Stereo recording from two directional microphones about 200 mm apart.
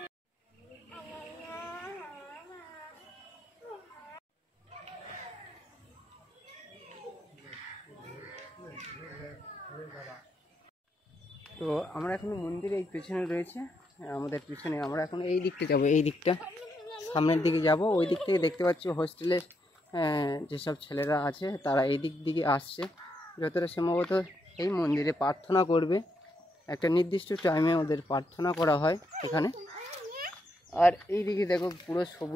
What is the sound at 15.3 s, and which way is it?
Speech, 55° left (ahead or behind).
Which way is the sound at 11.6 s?
5° left (ahead or behind).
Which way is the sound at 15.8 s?
35° left (ahead or behind).